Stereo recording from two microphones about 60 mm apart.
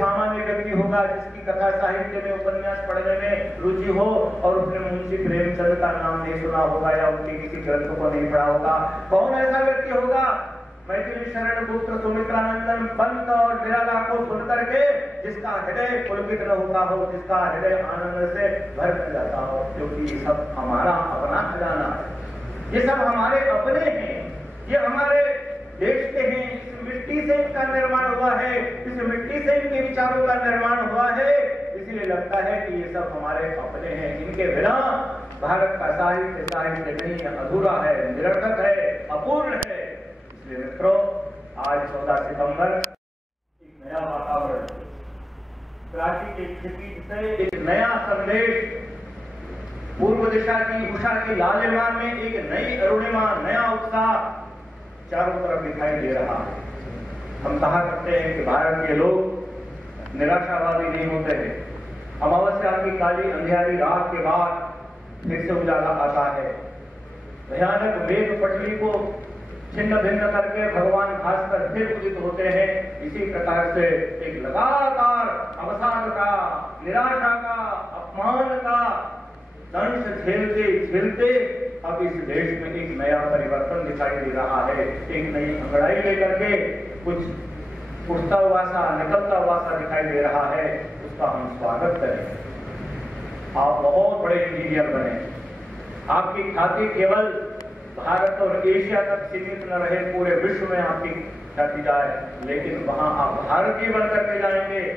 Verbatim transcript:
सामान्य व्यक्ति होगा जिसकी कथा साहित्य में उपन्यास पढ़ने में रुचि हो और उसने मुंशी प्रेमचंद का नाम नहीं सुना होगा या उनके किसी ग्रंथ को नहीं पढ़ा होगा। कौन ऐसा व्यक्ति होगा? मैथिली शरण पुत्र सुमित्रानंदन पंत और निराला को सुनकर के जिसका हृदय पुलकित न होता हो, जिसका हृदय आनंद से भर जाता हो, क्योंकि सब हमारा अपना खजाना है, ये सब हमारे अपने हैं, ये हमारे देश के हैं, इस मिट्टी से इनका निर्माण हुआ है, इस मिट्टी से इनके विचारों का निर्माण हुआ है, इसलिए लगता है कि ये सब हमारे अपने हैं। इनके बिना भारत का साहित्य साहित्य नहीं है, अधूरा है, निरर्थक है, अपूर्ण है। इसलिए मित्रों, आज चौदह सितंबर एक नया वातावरण, क्रांति के क्षितिज से एक नया संदेश, पूर्व दिशा की उषा की लालिमा में एक नई अरुणिमा, नया उत्साह चारों तरफ दिखाई दे रहा है। हम कहा करते हैं कि भारत के लोग निराशावादी नहीं होते हैं। अमावस्या की काली अंधियारी रात के बाद फिर से उजाला आता है। भयानक वेग पटली को छिन्न भिन्न करके भगवान भास्कर फिर उदित होते हैं। इसी प्रकार से एक लगातार अवसाद का, निराशा का, अपमान का दंश झेलते झेलते अब इस देश में एक नया परिवर्तन दिखाई दे रहा है। एक नई अंगड़ाई लेकर के कुछ उठता हुआ सा, निकलता हुआ सा दिखाई दे रहा है। उसका हम स्वागत करें। आप बहुत बड़े इंजीनियर बने, आपकी ख्याति केवल भारत और एशिया तक सीमित न रहे, पूरे विश्व में आपकी ख्याति जाए, लेकिन वहां आप भारतीय बनकर के जाएंगे।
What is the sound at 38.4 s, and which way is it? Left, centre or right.
A man's voice, centre.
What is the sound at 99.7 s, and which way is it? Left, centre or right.
A man's voice, centre.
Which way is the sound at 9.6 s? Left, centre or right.
Centre.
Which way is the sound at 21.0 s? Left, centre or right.
Centre.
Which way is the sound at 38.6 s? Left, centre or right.
Centre.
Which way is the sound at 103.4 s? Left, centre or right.
Centre.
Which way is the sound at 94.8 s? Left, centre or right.
Centre.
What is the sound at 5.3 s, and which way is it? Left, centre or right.
A man's voice, centre.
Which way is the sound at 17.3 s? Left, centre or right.
Centre.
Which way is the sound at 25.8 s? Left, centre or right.
Centre.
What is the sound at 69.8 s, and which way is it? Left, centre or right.
A man's voice, centre.